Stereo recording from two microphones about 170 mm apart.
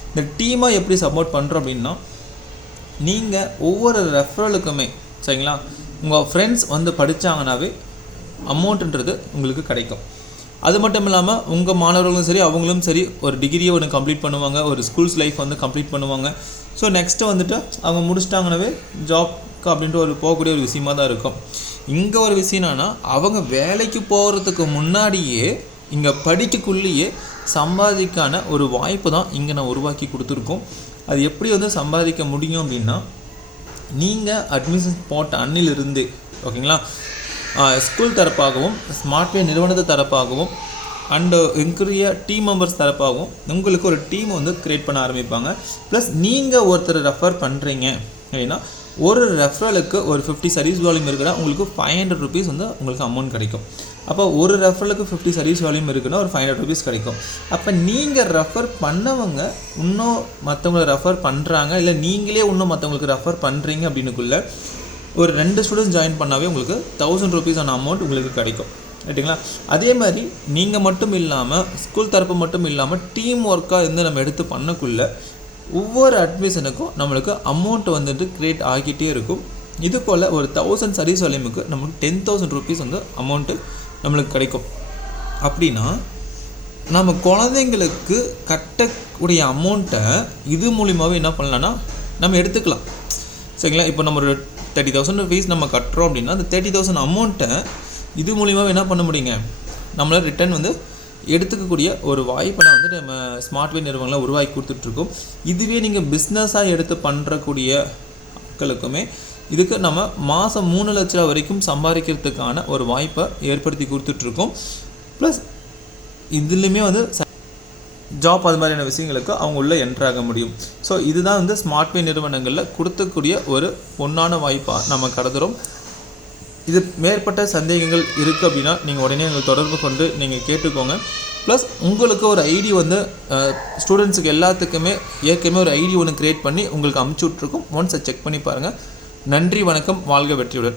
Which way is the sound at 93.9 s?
35° left (ahead or behind).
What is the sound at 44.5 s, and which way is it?
Speech, 30° left (ahead or behind).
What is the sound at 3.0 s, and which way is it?
A man's voice, 35° left (ahead or behind).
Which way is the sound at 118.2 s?
15° left (ahead or behind).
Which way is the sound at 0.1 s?
30° left (ahead or behind).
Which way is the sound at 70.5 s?
35° left (ahead or behind).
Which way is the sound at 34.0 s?
25° left (ahead or behind).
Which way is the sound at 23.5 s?
45° left (ahead or behind).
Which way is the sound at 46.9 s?
25° left (ahead or behind).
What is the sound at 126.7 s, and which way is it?
A man's voice, 20° left (ahead or behind).